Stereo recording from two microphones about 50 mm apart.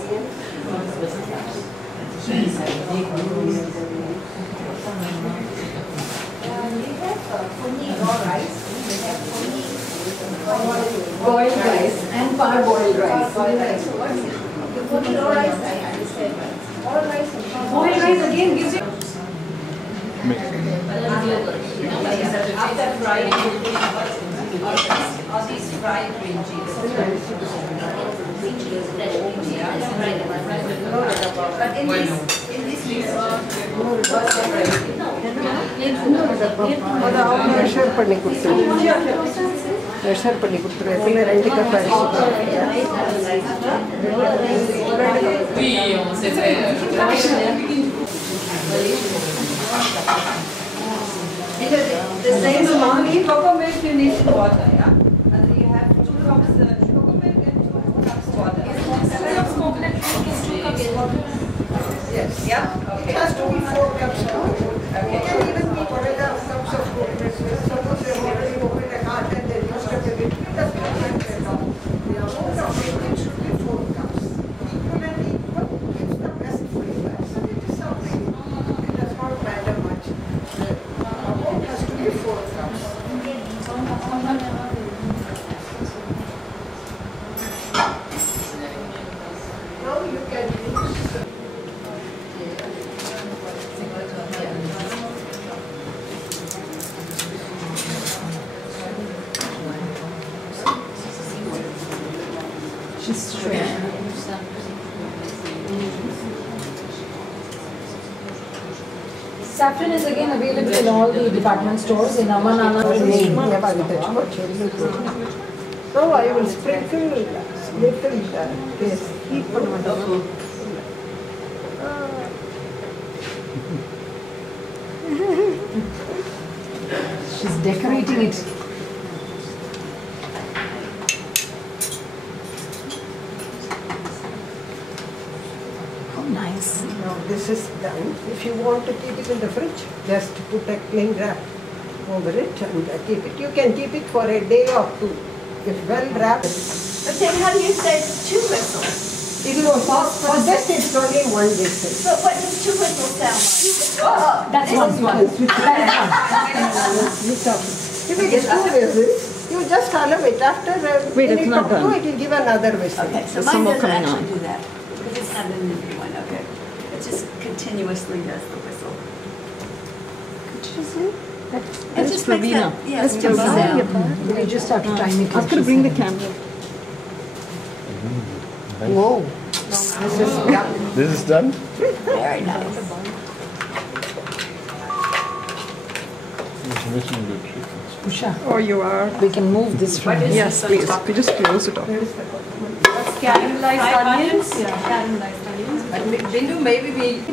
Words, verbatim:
Boiled rice and parboiled rice. Boiled rice. So what's it? The pony raw rice, I understand. Boiled rice and parboiled rice. Boiled rice again gives you. After frying, all these fried green cheese. Green cheese, fresh green cheese. But in this, in this case, share பண்ணி கொடுத்துருவேன். Share பண்ணி கொடுத்துருவேன். எப்பவுமே ரெண்டு cup The same amount of cocoa milk you need to water, yeah? And you have two cups uh, cocoa milk and two cups water. Seven cups coconut milk is two cups water. Yes, yeah? Okay. It has to be four cups of water. Okay. You can even be one and a half cups of coconut milk. Suppose they have already opened a cart and they used up a bit. It does not matter at all. The amount of milk it should be four cups. Equal and equal gives the best flavor. So it is something. It does not matter much. Four cups. Now you can use she's straight. Saffron is again available in all the department stores in Amanana. So I will sprinkle little this heat pannuva. She's decorating it. Nice. Now this is done. If you want to keep it in the fridge, just put a cling wrap over it and keep it. You can keep it for a day or two. If well wrapped. But then how do you say it's two whistles? It will for, for this it's only one whistle. So what does two whistles sound like? Oh, that's one. one. If it is two whistles, you just allow it. After a Wait, minute it's not or done. two, it will give another whistle. Okay, so mine doesn't actually on. do that. It's not an new one, okay. It just continuously does the whistle. Could you see? It just makes that, yeah, it's just sound. You just have to time it. I was going to bring the camera. Whoa. This is done. This is done? Very nice. Usha. Oh, you are. We can move this from here. Yes, please. We just close it off. Caramelized onions? Yeah, caramelized onions. But Bindu, maybe we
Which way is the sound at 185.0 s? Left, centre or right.
Centre.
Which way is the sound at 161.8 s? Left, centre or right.
Centre.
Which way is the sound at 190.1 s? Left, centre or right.
Centre.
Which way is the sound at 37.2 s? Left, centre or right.
Centre.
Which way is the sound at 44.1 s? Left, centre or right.
Centre.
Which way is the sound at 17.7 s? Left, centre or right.
Centre.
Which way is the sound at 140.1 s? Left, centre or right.
Centre.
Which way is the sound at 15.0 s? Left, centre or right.
Centre.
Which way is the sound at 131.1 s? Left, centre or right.
Centre.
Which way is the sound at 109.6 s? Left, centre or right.
Centre.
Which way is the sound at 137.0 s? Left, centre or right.
Centre.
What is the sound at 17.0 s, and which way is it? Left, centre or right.
Speech, centre.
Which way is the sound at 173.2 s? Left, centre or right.
Centre.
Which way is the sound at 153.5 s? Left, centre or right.
Centre.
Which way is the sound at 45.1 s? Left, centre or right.
Centre.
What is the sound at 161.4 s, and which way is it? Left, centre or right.
Speech, right.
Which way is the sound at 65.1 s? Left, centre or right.
Centre.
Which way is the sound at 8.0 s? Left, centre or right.
Centre.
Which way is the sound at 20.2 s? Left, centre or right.
Centre.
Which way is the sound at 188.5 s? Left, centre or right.
Right.